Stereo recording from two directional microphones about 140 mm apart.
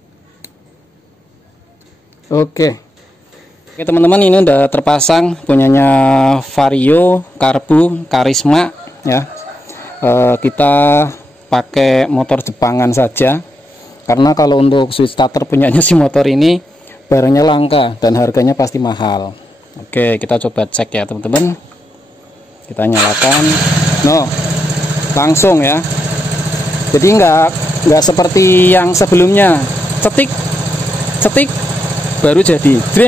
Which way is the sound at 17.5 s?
40° left (ahead or behind).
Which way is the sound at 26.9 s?
20° left (ahead or behind).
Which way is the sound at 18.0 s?
25° left (ahead or behind).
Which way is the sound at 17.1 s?
20° left (ahead or behind).